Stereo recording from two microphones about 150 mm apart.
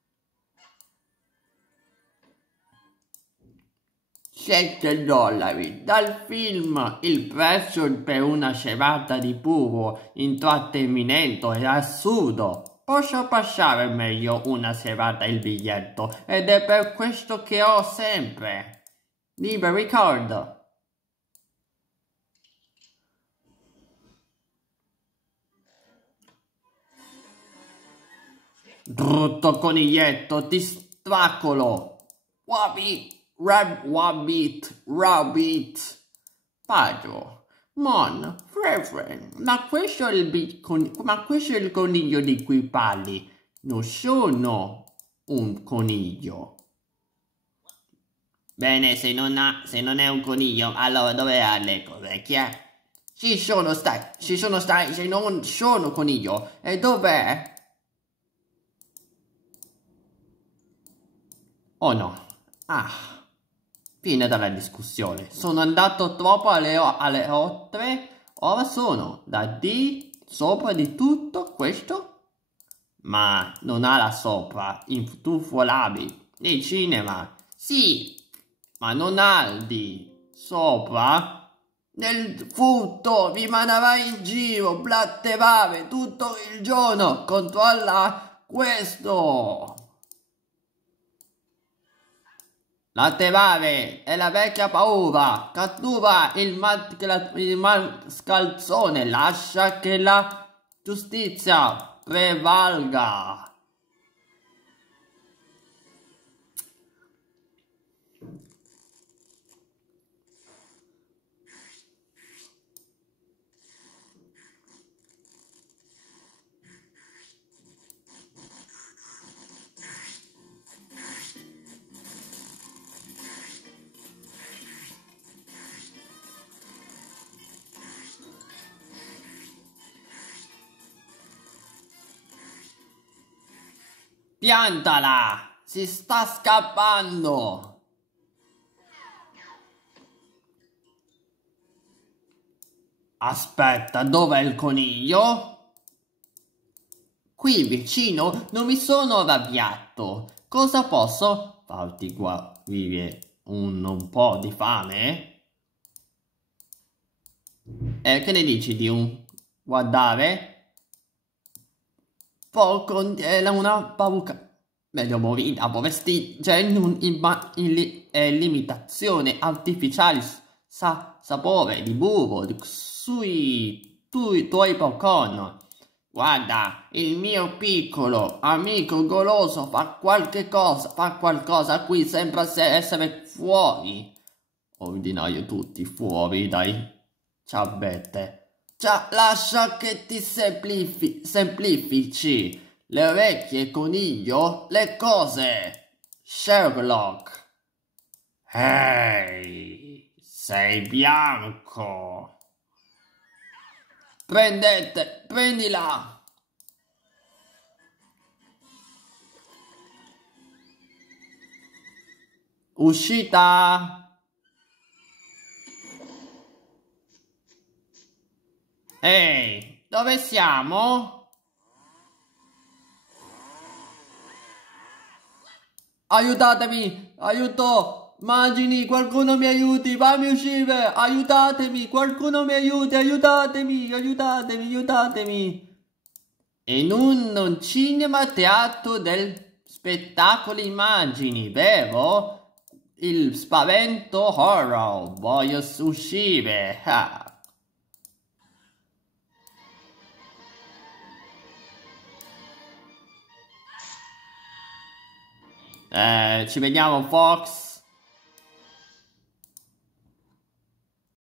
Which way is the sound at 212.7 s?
25° right (ahead or behind).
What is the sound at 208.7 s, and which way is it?
Music, 15° left (ahead or behind).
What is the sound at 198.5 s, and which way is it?
Wail, 25° right (ahead or behind).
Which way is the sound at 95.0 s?
25° right (ahead or behind).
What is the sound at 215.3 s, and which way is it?
Music, 15° left (ahead or behind).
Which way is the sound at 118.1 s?
10° left (ahead or behind).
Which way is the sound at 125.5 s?
15° left (ahead or behind).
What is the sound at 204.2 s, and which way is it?
Speech, 25° right (ahead or behind).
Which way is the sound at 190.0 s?
25° right (ahead or behind).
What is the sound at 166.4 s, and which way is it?
Speech, 25° right (ahead or behind).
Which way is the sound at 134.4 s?
20° right (ahead or behind).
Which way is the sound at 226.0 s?
30° right (ahead or behind).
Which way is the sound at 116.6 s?
15° left (ahead or behind).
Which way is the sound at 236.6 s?
25° right (ahead or behind).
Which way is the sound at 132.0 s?
15° left (ahead or behind).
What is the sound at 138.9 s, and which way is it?
Music, 15° left (ahead or behind).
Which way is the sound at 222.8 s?
15° left (ahead or behind).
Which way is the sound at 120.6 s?
15° left (ahead or behind).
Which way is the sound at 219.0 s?
25° right (ahead or behind).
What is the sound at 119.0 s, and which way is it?
Dog, 15° left (ahead or behind).